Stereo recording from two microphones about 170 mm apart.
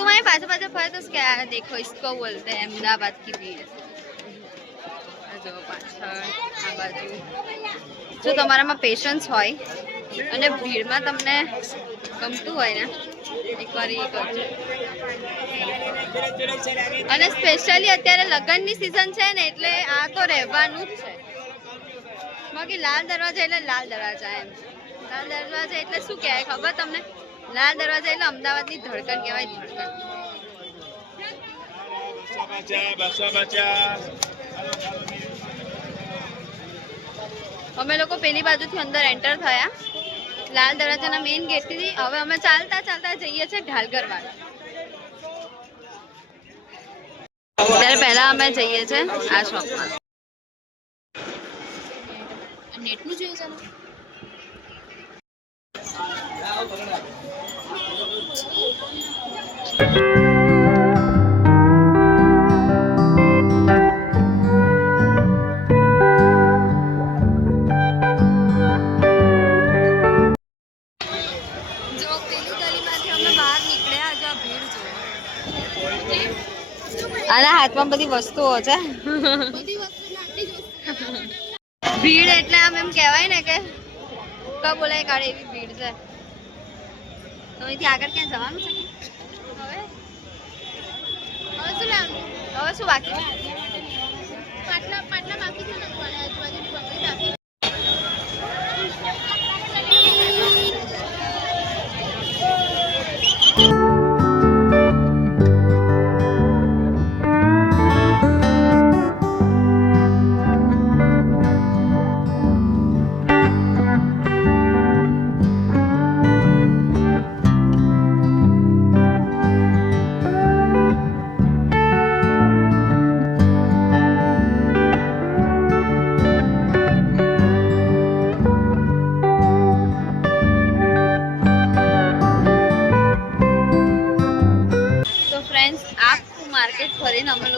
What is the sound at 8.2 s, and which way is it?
A woman's voice, centre (ahead or behind).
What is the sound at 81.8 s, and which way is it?
Speech, centre (ahead or behind).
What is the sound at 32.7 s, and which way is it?
Speech, 45° right (ahead or behind).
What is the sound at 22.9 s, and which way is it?
Speech, centre (ahead or behind).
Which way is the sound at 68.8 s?
Centre (ahead or behind).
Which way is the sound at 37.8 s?
5° left (ahead or behind).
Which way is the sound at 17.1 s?
Centre (ahead or behind).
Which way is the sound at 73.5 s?
Centre (ahead or behind).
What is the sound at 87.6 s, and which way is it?
Speech, 5° right (ahead or behind).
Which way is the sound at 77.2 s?
5° right (ahead or behind).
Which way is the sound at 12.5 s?
5° left (ahead or behind).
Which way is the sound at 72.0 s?
25° left (ahead or behind).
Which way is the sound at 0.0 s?
5° left (ahead or behind).